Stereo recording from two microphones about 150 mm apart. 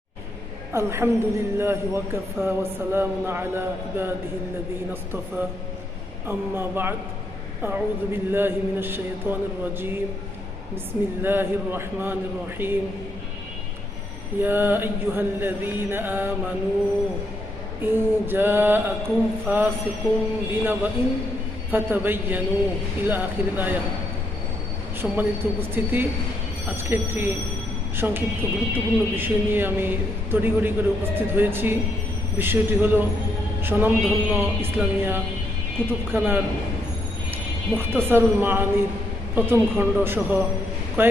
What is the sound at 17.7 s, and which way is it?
Speech, 15° right (ahead or behind).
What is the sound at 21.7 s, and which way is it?
A man's voice, 15° right (ahead or behind).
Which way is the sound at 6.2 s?
15° right (ahead or behind).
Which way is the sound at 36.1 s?
15° right (ahead or behind).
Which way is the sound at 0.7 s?
15° right (ahead or behind).